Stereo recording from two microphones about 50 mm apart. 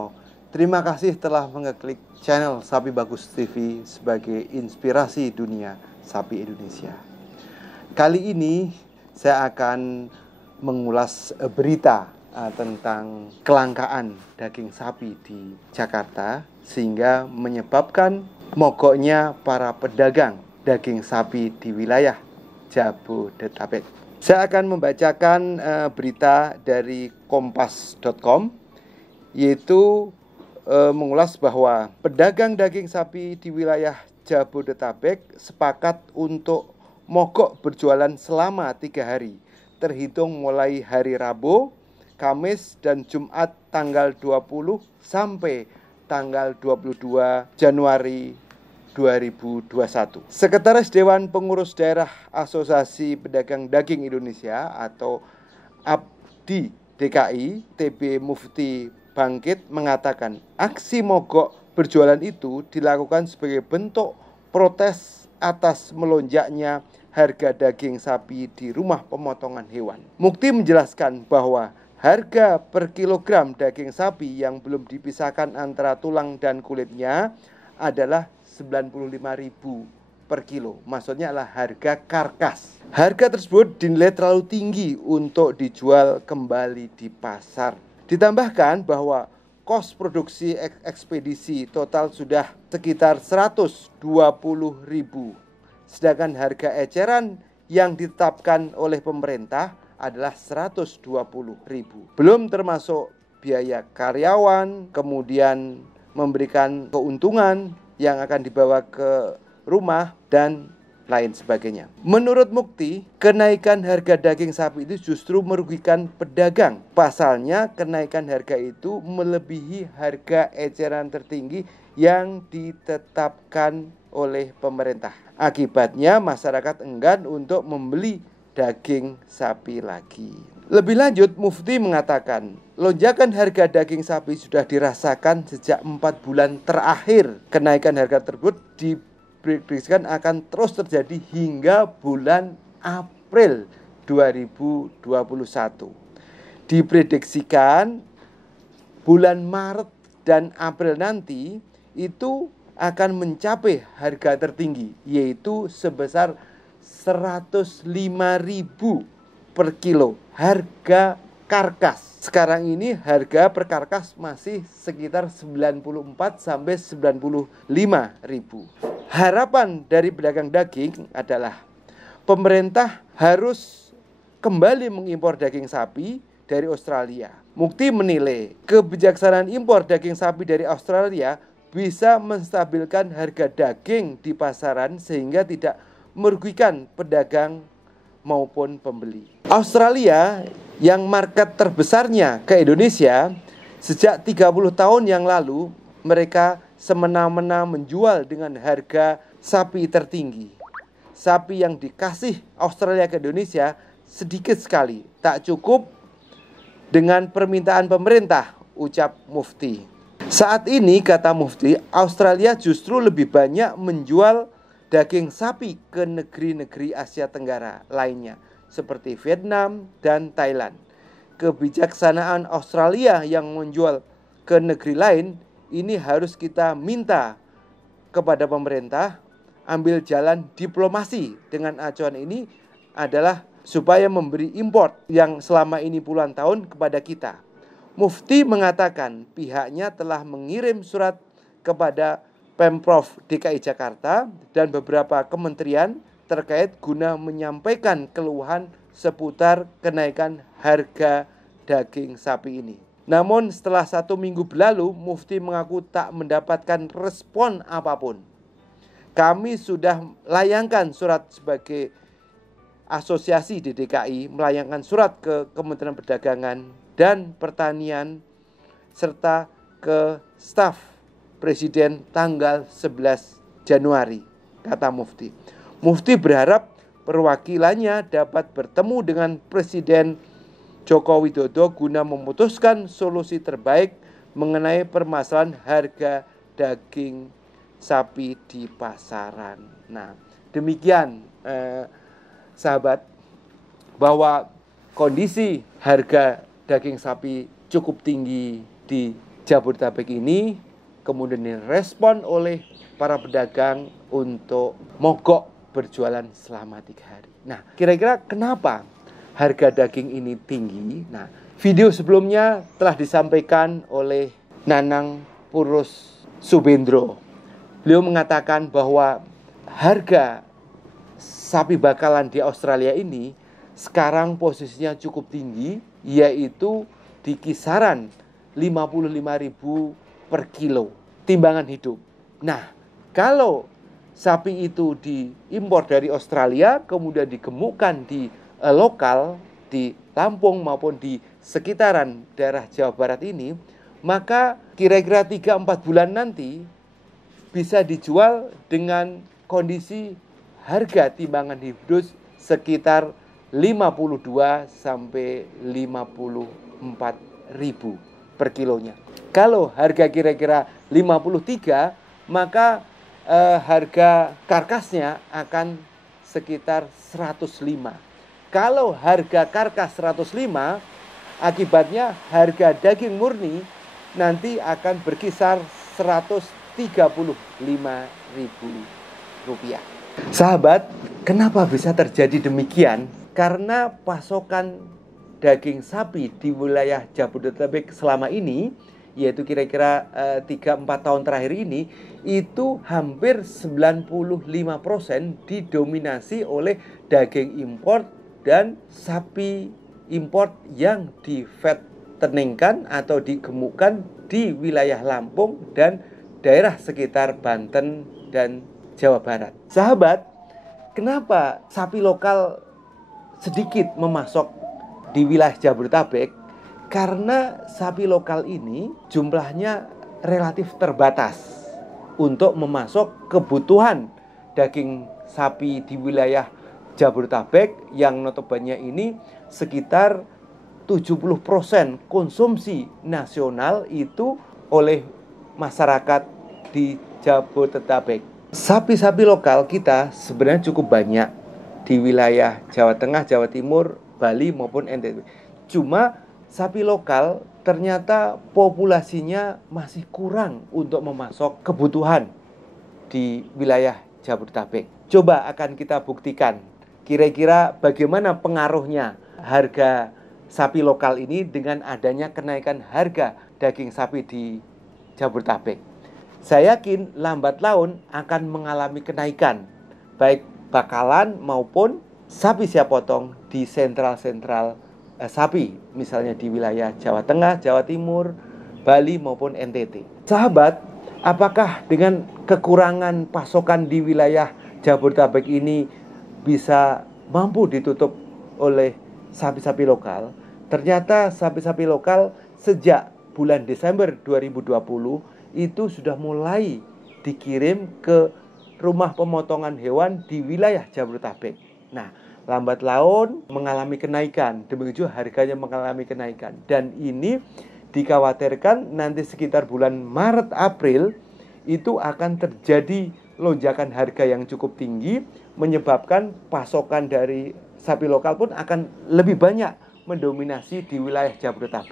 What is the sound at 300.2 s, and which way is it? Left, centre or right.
A man's voice, centre.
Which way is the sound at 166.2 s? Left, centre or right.
Centre.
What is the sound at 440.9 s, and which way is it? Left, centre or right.
Speech, centre.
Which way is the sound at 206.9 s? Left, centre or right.
Centre.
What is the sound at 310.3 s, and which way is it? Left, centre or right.
Speech, centre.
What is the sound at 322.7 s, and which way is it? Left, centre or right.
Speech, centre.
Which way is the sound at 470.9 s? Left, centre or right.
Centre.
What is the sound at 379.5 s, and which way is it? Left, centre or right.
Bee, right.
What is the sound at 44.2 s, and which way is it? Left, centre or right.
Speech, centre.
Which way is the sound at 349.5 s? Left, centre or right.
Centre.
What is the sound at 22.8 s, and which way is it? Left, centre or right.
Speech, centre.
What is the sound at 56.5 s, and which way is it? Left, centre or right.
Speech, centre.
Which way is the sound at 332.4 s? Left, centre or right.
Centre.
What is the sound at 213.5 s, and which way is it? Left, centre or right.
Speech, centre.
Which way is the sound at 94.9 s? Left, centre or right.
Centre.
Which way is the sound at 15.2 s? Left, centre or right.
Centre.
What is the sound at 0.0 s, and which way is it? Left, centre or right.
Speech, centre.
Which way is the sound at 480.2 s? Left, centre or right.
Left.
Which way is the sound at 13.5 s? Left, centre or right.
Centre.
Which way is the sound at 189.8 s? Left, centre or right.
Centre.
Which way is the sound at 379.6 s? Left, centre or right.
Centre.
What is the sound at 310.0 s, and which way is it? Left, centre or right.
Speech, centre.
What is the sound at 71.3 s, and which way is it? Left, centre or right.
A man's voice, centre.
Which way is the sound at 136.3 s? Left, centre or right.
Centre.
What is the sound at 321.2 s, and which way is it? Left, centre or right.
Speech, centre.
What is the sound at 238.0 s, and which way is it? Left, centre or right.
Speech, centre.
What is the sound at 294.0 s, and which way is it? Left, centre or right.
A man's voice, centre.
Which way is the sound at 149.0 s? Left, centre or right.
Centre.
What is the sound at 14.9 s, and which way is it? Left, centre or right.
Speech, centre.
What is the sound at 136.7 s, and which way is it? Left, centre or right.
Speech, centre.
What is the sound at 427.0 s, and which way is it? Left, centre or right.
Speech, centre.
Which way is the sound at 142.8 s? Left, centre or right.
Centre.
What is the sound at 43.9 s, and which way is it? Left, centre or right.
Speech, centre.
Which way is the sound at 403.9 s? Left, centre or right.
Centre.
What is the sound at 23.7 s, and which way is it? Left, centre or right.
A woman's voice, centre.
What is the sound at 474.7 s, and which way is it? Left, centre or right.
Speech, centre.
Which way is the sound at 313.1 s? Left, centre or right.
Centre.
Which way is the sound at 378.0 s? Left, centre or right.
Centre.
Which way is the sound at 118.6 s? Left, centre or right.
Centre.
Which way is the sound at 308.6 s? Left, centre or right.
Centre.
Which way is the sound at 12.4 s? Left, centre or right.
Centre.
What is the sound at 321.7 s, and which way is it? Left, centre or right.
A woman's voice, centre.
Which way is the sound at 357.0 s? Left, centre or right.
Centre.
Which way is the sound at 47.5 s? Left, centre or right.
Centre.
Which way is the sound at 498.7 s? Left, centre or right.
Centre.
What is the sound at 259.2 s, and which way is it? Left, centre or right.
Speech, centre.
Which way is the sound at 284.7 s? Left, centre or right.
Centre.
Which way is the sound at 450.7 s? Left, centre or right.
Centre.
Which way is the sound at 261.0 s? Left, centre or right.
Centre.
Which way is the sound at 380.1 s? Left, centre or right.
Centre.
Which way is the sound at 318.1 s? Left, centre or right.
Centre.